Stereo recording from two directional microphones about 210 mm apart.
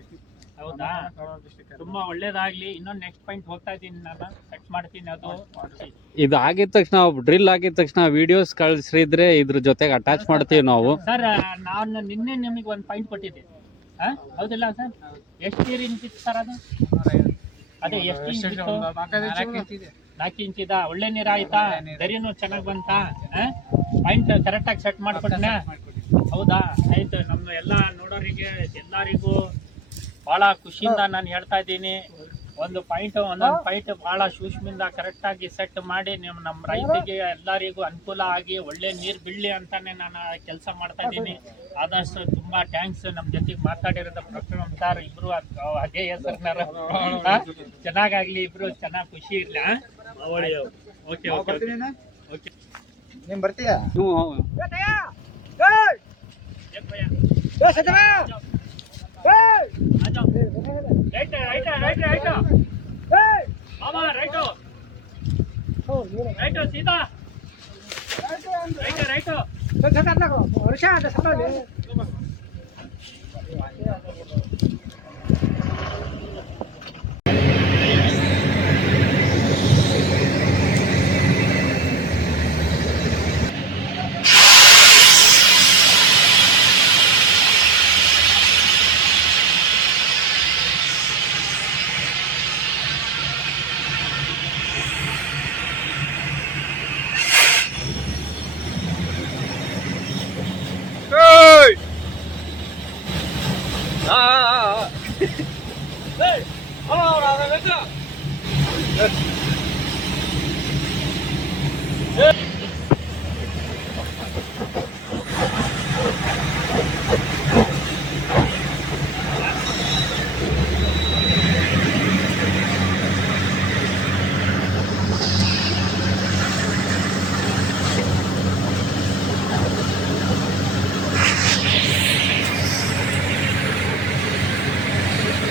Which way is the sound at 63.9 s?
20° left (ahead or behind).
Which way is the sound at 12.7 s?
25° left (ahead or behind).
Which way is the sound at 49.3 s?
45° left (ahead or behind).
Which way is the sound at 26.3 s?
20° left (ahead or behind).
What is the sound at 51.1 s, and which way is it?
Speech, 50° left (ahead or behind).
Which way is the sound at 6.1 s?
15° left (ahead or behind).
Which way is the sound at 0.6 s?
20° left (ahead or behind).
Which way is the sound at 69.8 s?
50° left (ahead or behind).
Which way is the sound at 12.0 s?
15° left (ahead or behind).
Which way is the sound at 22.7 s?
45° right (ahead or behind).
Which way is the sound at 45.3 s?
5° left (ahead or behind).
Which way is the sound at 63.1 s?
35° left (ahead or behind).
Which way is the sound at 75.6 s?
20° left (ahead or behind).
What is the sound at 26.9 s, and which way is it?
Speech, 40° left (ahead or behind).